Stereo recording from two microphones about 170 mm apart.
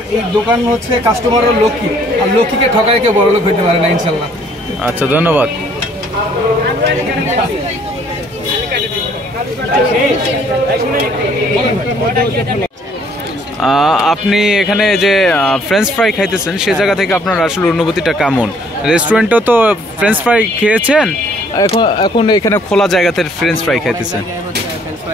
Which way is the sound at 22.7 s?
Centre (ahead or behind).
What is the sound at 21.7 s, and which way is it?
Speech, 30° left (ahead or behind).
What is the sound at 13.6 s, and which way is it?
Speech, centre (ahead or behind).